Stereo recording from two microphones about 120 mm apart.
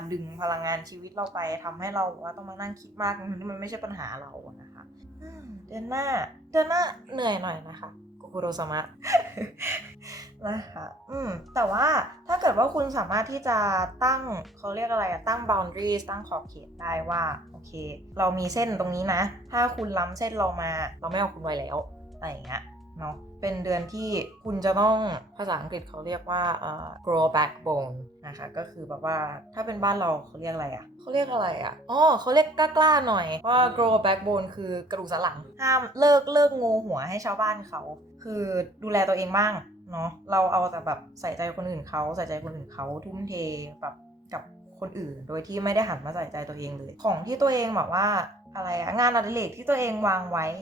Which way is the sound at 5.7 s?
25° right (ahead or behind).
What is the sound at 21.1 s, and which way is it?
Speech, 35° right (ahead or behind).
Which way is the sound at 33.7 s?
45° right (ahead or behind).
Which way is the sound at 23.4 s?
30° right (ahead or behind).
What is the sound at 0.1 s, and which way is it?
A woman's voice, 30° right (ahead or behind).